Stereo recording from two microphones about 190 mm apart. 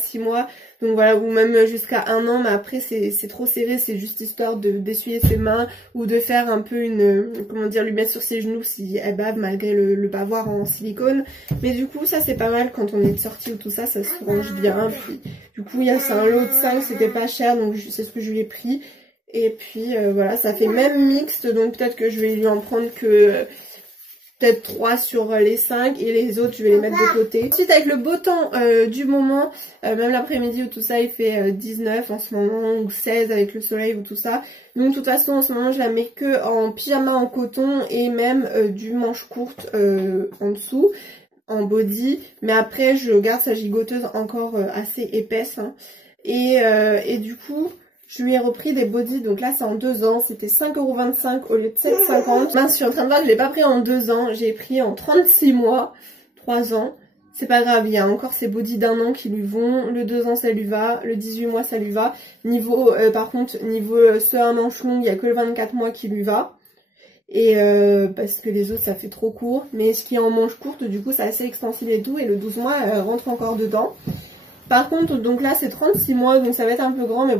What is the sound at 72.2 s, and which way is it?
Speech, 20° right (ahead or behind).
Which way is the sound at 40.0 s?
10° right (ahead or behind).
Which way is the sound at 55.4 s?
15° right (ahead or behind).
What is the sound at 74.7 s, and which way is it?
Speech, 20° right (ahead or behind).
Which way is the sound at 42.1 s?
20° right (ahead or behind).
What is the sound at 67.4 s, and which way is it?
Speech, 15° right (ahead or behind).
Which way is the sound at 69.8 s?
15° right (ahead or behind).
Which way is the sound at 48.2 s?
20° right (ahead or behind).